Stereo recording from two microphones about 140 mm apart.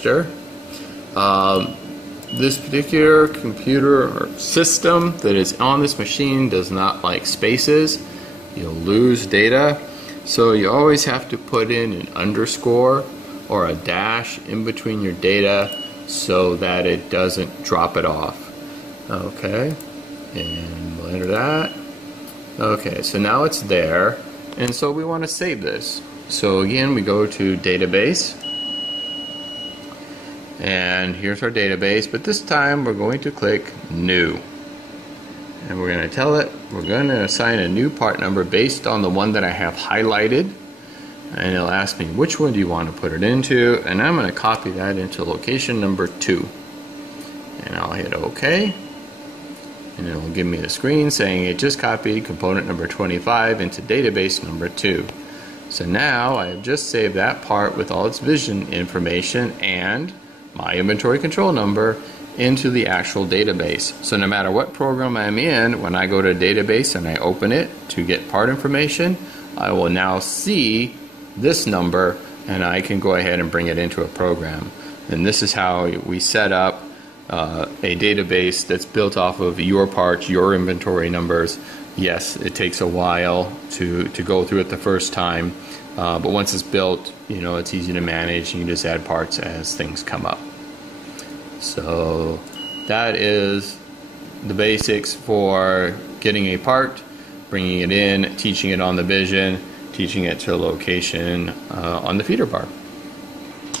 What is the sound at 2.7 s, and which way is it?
Speech, 10° right (ahead or behind).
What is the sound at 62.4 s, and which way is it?
Speech, 15° right (ahead or behind).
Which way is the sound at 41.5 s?
10° right (ahead or behind).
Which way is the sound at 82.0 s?
15° right (ahead or behind).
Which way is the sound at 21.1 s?
10° right (ahead or behind).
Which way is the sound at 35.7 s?
10° right (ahead or behind).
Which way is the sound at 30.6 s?
10° right (ahead or behind).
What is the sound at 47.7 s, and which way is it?
Speech, 10° right (ahead or behind).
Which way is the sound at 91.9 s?
15° right (ahead or behind).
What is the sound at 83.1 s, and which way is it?
Speech, 10° right (ahead or behind).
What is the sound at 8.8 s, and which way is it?
Speech, 5° right (ahead or behind).